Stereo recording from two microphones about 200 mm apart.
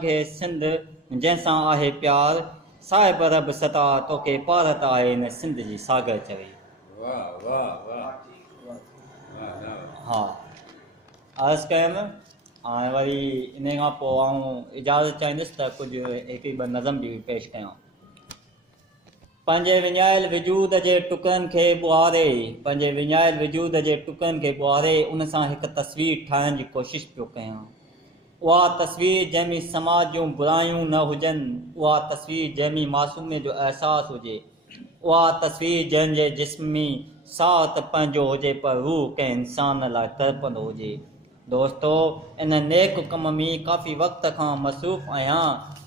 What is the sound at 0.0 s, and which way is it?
A man's voice, 30° right (ahead or behind).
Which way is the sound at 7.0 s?
45° left (ahead or behind).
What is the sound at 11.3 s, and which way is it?
A man's voice, 30° right (ahead or behind).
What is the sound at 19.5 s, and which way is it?
A man's voice, 25° right (ahead or behind).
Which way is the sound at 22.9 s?
25° right (ahead or behind).